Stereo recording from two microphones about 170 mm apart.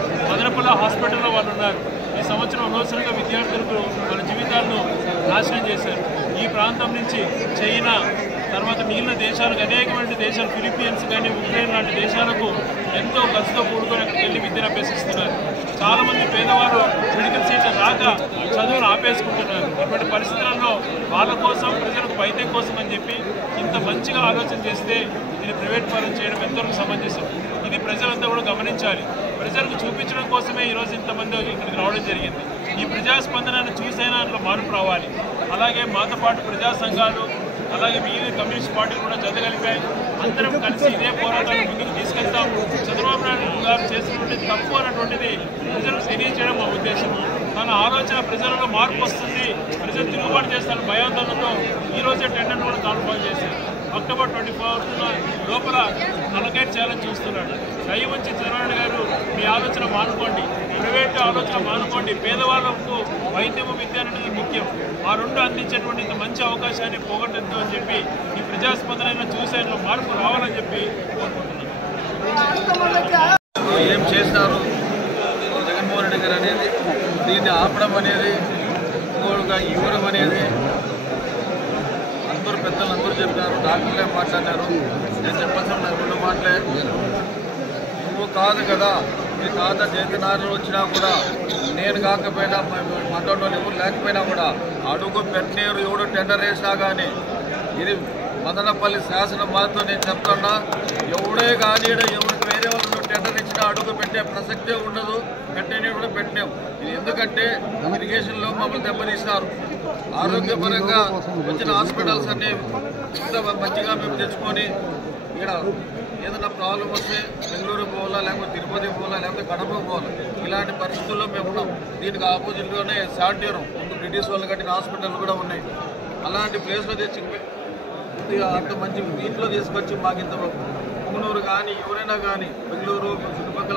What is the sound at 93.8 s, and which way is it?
Speech, 5° left (ahead or behind).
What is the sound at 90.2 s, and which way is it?
Speech, 5° left (ahead or behind).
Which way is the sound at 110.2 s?
Centre (ahead or behind).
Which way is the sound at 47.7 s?
5° right (ahead or behind).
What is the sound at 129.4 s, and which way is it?
Speech, centre (ahead or behind).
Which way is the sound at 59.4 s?
5° right (ahead or behind).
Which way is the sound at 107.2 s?
Centre (ahead or behind).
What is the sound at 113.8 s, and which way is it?
Speech, centre (ahead or behind).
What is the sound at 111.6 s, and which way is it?
Speech, centre (ahead or behind).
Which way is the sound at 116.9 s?
35° left (ahead or behind).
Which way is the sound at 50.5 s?
5° right (ahead or behind).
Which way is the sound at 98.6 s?
Centre (ahead or behind).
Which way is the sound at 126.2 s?
Centre (ahead or behind).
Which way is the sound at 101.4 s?
Centre (ahead or behind).